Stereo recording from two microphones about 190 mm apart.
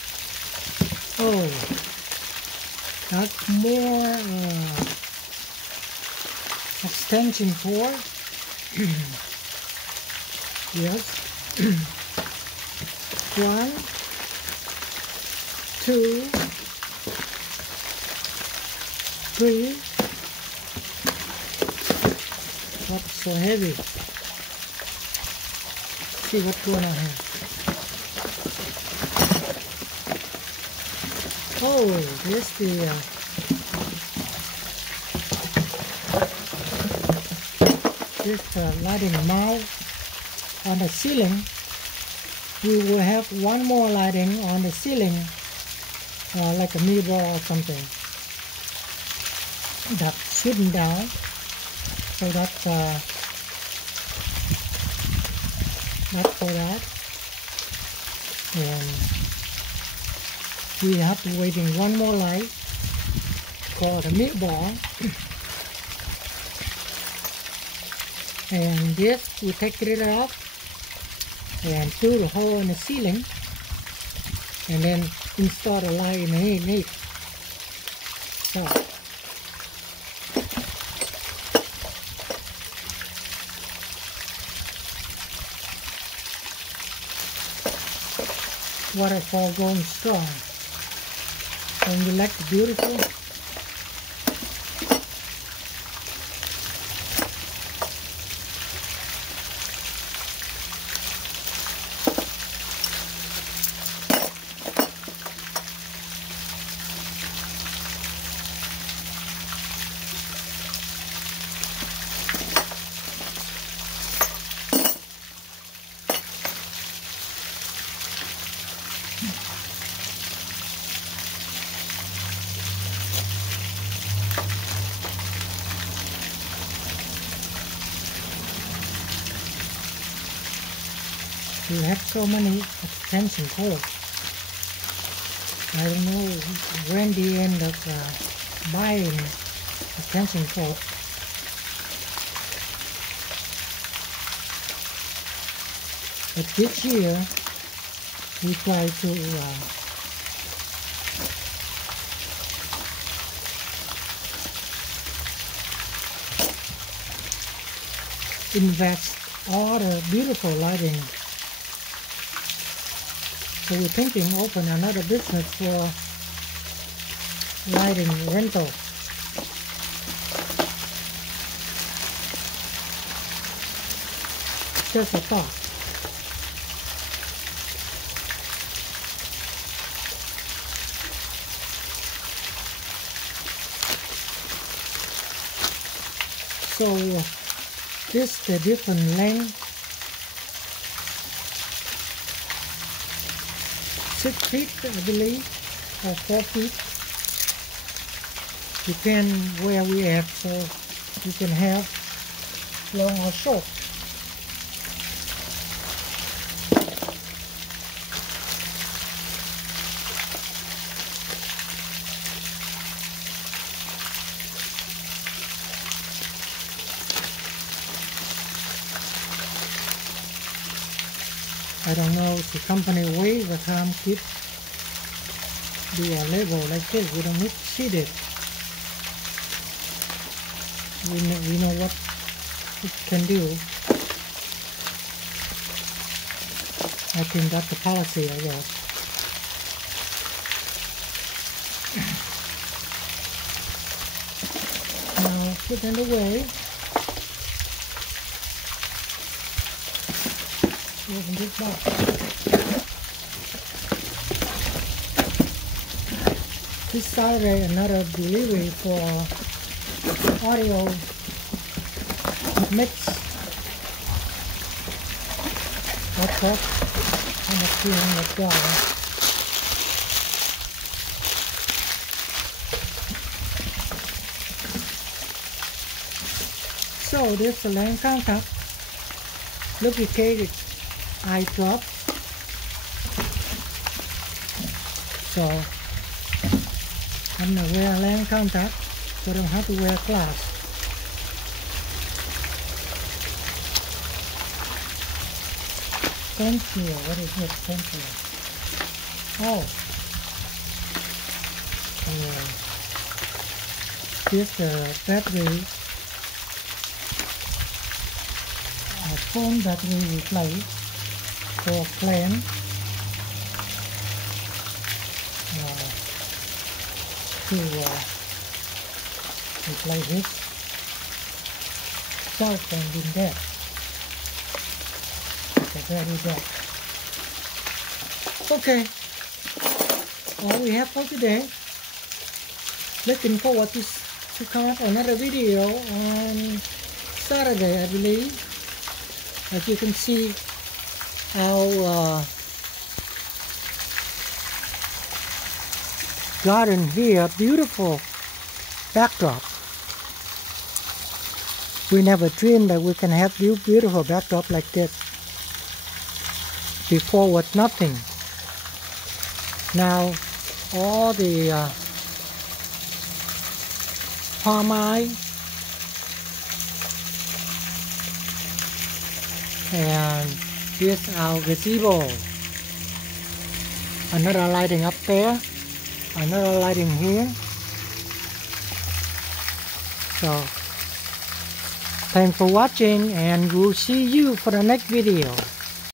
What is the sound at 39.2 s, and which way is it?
Speech, 50° left (ahead or behind).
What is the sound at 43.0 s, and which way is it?
Speech, 50° left (ahead or behind).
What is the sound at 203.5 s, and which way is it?
Frying, 45° left (ahead or behind).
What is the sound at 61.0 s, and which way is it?
Speech, 40° left (ahead or behind).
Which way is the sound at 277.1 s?
50° left (ahead or behind).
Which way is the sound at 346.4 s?
15° left (ahead or behind).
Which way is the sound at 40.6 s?
45° left (ahead or behind).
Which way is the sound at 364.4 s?
Centre (ahead or behind).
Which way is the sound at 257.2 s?
50° left (ahead or behind).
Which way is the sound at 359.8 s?
10° left (ahead or behind).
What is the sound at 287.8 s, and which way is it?
Speech, 55° left (ahead or behind).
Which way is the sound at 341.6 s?
25° left (ahead or behind).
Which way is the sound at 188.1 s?
65° left (ahead or behind).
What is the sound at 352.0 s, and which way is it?
Speech, 15° left (ahead or behind).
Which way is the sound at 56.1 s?
45° left (ahead or behind).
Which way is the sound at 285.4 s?
55° left (ahead or behind).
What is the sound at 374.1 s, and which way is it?
Speech, centre (ahead or behind).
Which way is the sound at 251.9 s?
Centre (ahead or behind).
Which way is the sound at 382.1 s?
5° left (ahead or behind).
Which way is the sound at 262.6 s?
15° left (ahead or behind).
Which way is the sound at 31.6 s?
50° left (ahead or behind).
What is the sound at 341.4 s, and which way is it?
Frying, 40° left (ahead or behind).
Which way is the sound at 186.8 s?
70° left (ahead or behind).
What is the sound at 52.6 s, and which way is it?
Speech, 40° left (ahead or behind).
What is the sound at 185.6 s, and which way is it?
Rain on surface, 20° left (ahead or behind).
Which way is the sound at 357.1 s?
5° left (ahead or behind).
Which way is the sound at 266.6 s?
10° left (ahead or behind).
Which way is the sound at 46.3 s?
45° left (ahead or behind).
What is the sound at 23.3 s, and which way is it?
Speech, 50° left (ahead or behind).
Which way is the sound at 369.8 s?
Centre (ahead or behind).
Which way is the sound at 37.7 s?
10° left (ahead or behind).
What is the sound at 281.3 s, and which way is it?
Speech, 50° left (ahead or behind).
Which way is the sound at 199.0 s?
55° left (ahead or behind).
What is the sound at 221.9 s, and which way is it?
Speech, 55° left (ahead or behind).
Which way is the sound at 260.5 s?
50° left (ahead or behind).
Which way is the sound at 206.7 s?
Centre (ahead or behind).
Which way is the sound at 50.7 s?
40° left (ahead or behind).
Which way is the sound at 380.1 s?
10° left (ahead or behind).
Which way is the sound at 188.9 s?
50° left (ahead or behind).